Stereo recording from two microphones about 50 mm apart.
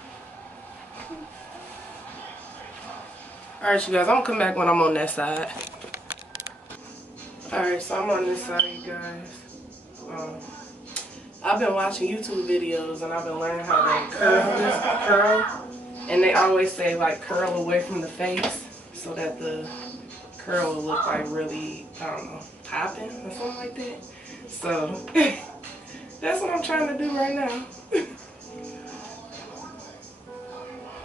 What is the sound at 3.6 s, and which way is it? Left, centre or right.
Speech, left.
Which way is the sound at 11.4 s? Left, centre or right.
Left.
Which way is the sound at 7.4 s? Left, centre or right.
Left.